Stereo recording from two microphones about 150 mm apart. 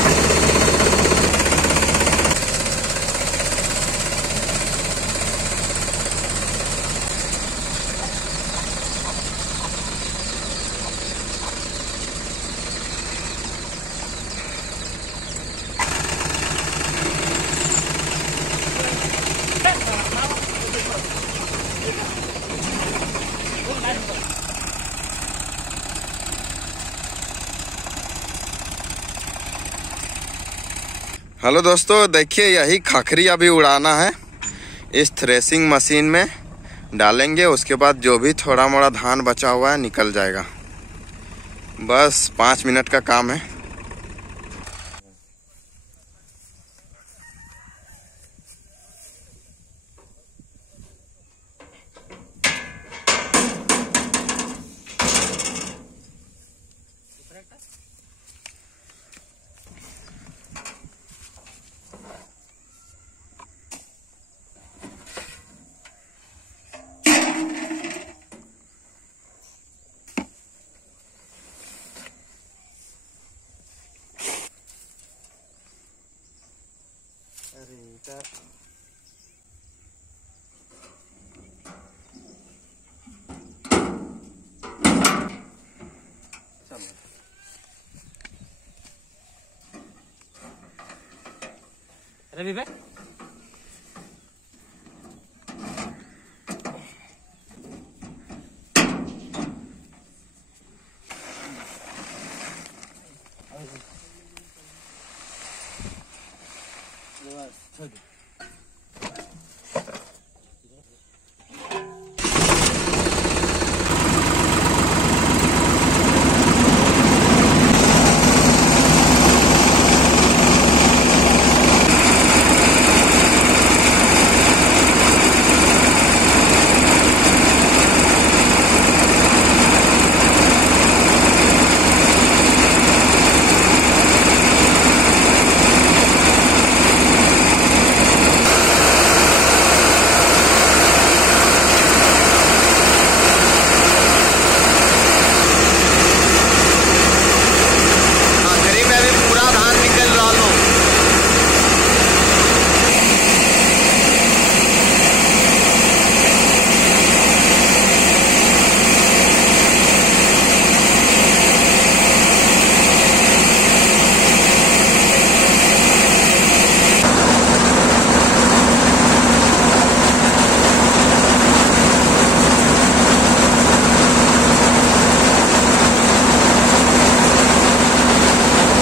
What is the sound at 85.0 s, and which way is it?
Drawer open or close, 10° left (ahead or behind).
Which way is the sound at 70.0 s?
65° left (ahead or behind).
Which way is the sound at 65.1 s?
10° left (ahead or behind).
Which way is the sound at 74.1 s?
55° left (ahead or behind).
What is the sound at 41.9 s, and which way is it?
Speech, centre (ahead or behind).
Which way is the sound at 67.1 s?
60° left (ahead or behind).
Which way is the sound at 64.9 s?
10° right (ahead or behind).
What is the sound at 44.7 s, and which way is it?
Wild animals, 15° left (ahead or behind).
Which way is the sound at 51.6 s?
Centre (ahead or behind).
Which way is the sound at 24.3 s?
15° left (ahead or behind).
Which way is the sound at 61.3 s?
Centre (ahead or behind).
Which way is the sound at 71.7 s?
10° left (ahead or behind).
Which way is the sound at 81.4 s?
Centre (ahead or behind).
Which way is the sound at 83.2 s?
Centre (ahead or behind).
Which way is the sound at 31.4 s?
Centre (ahead or behind).